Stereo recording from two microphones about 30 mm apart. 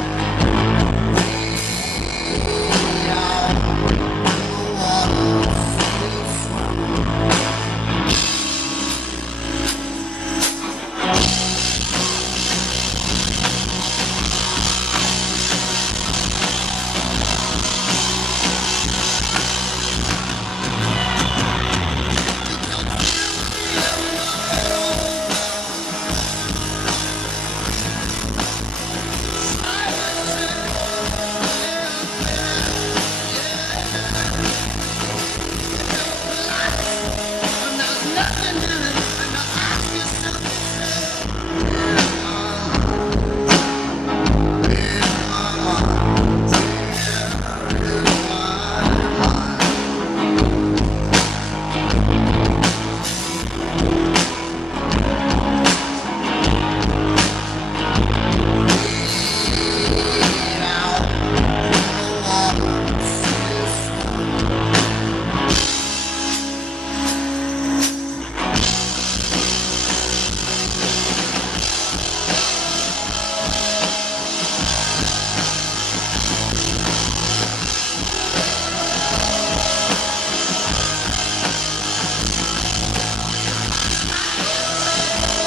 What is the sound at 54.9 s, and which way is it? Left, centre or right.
Music, centre.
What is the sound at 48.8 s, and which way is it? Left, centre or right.
Music, centre.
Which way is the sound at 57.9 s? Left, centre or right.
Centre.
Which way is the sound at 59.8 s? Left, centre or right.
Centre.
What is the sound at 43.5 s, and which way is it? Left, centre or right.
Music, left.